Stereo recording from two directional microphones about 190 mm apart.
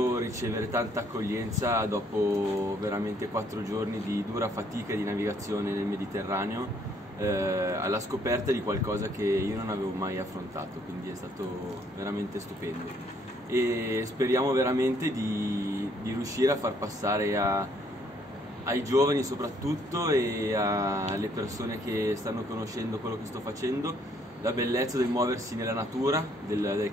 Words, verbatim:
Ricevere tanta accoglienza dopo veramente quattro giorni di dura fatica di navigazione nel Mediterraneo, eh, alla scoperta di qualcosa che io non avevo mai affrontato, quindi è stato veramente stupendo e speriamo veramente di, di riuscire a far passare a, ai giovani soprattutto e alle persone che stanno conoscendo quello che sto facendo la bellezza del muoversi nella natura, del, del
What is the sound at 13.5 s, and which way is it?
A man's voice, 15° right (ahead or behind).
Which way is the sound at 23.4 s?
15° right (ahead or behind).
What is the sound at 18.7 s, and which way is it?
A man's voice, 15° right (ahead or behind).